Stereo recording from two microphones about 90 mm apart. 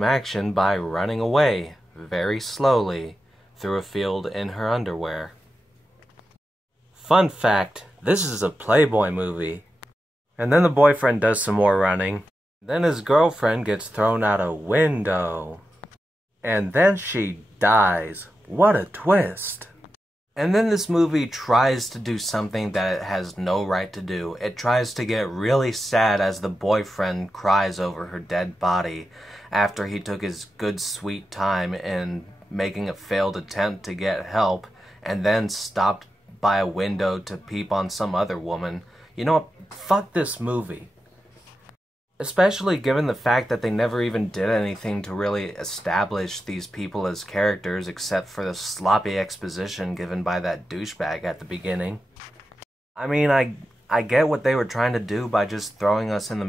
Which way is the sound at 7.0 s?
5° right (ahead or behind).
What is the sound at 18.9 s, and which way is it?
Speech, 20° right (ahead or behind).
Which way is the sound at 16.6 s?
15° right (ahead or behind).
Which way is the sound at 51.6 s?
15° right (ahead or behind).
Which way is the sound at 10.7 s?
15° right (ahead or behind).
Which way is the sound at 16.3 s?
25° right (ahead or behind).